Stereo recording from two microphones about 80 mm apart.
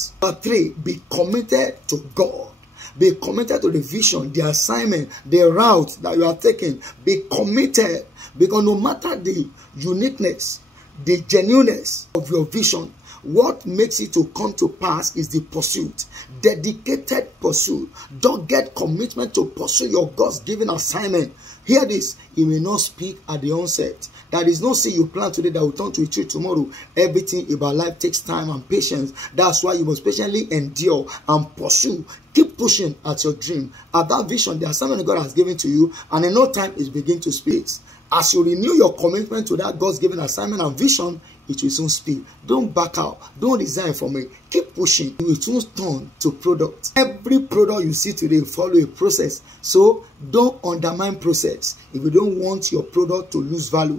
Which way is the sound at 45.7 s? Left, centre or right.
Right.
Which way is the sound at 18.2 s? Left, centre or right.
Right.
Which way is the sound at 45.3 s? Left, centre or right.
Right.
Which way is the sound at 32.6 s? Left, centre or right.
Right.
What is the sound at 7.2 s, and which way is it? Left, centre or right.
Speech, right.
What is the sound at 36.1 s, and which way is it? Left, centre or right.
Speech, right.